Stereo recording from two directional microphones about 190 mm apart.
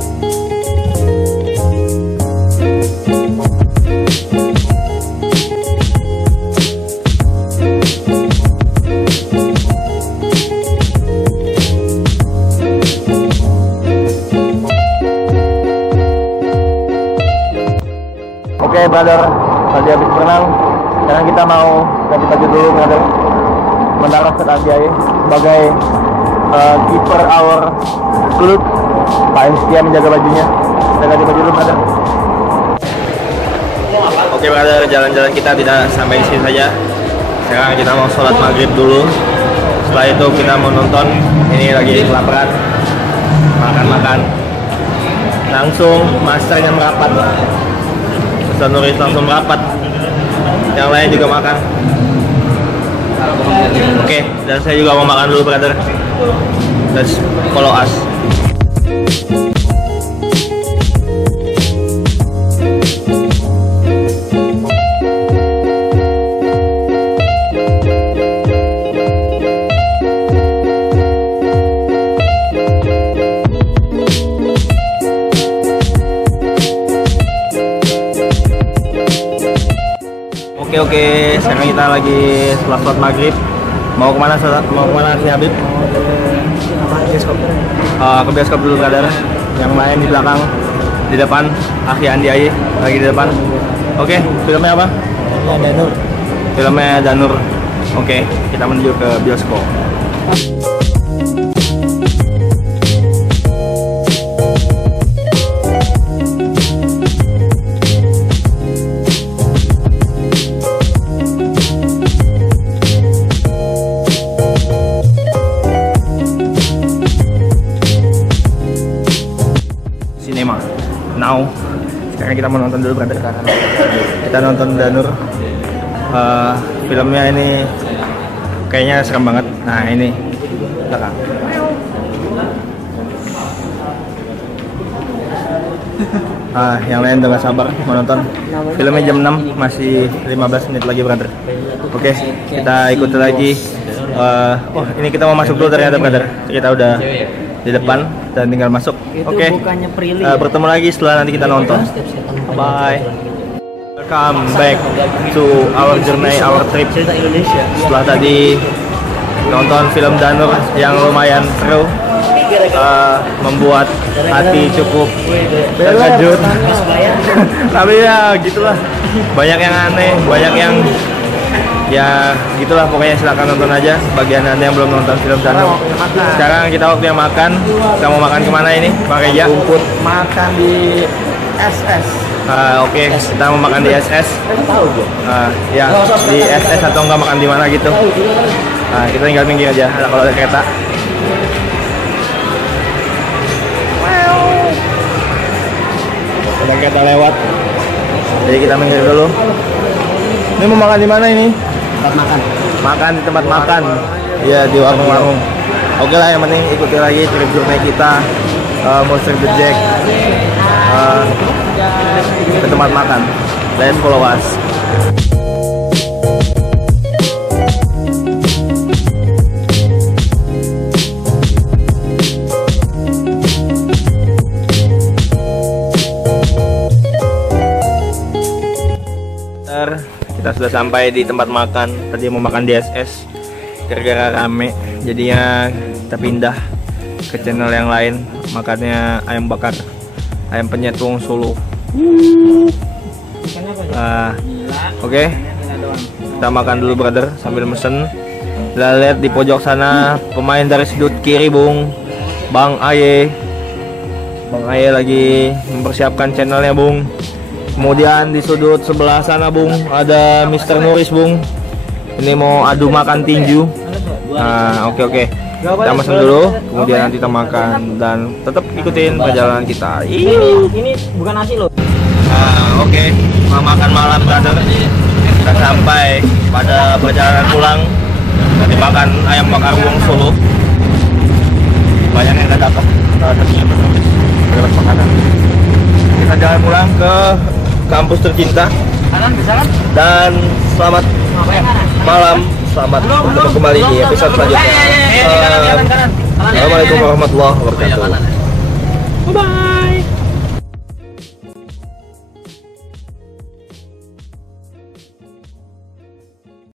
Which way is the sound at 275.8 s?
5° right (ahead or behind).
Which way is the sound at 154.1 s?
5° right (ahead or behind).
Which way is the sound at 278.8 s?
5° right (ahead or behind).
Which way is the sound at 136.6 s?
15° right (ahead or behind).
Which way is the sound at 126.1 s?
5° right (ahead or behind).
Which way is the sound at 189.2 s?
5° right (ahead or behind).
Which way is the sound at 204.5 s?
20° right (ahead or behind).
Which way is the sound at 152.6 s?
5° right (ahead or behind).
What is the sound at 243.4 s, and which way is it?
Music, centre (ahead or behind).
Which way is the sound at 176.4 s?
Centre (ahead or behind).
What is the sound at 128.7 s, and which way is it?
Speech, centre (ahead or behind).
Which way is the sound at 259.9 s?
30° left (ahead or behind).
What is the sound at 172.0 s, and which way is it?
A man's voice, centre (ahead or behind).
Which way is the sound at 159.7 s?
Centre (ahead or behind).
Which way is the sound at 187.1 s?
5° right (ahead or behind).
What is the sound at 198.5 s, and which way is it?
Speech, 15° right (ahead or behind).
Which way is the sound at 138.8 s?
10° right (ahead or behind).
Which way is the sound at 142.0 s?
15° right (ahead or behind).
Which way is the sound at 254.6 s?
Centre (ahead or behind).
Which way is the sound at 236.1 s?
Centre (ahead or behind).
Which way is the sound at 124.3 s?
15° right (ahead or behind).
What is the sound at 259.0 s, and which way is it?
A man's voice, 35° left (ahead or behind).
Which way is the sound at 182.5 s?
Centre (ahead or behind).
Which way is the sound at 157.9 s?
Centre (ahead or behind).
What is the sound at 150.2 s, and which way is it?
Speech, 5° right (ahead or behind).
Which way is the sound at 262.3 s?
15° left (ahead or behind).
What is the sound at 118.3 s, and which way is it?
Music, centre (ahead or behind).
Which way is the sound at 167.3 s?
10° right (ahead or behind).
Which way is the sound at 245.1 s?
10° left (ahead or behind).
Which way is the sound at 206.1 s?
20° right (ahead or behind).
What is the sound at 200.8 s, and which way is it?
Speech, 15° right (ahead or behind).